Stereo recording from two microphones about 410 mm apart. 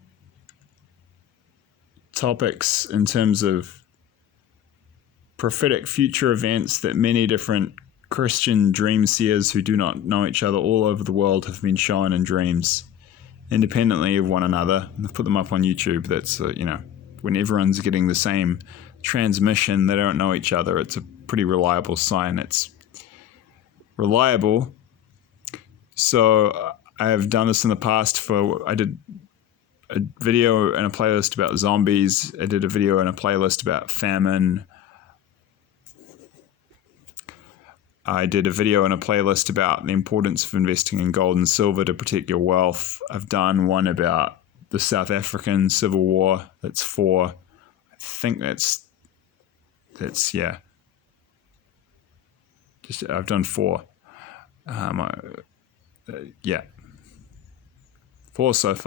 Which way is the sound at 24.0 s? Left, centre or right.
Right.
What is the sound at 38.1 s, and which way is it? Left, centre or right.
Speech, right.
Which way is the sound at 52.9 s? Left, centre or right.
Right.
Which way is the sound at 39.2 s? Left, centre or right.
Right.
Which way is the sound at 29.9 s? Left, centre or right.
Right.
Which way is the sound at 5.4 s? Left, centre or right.
Right.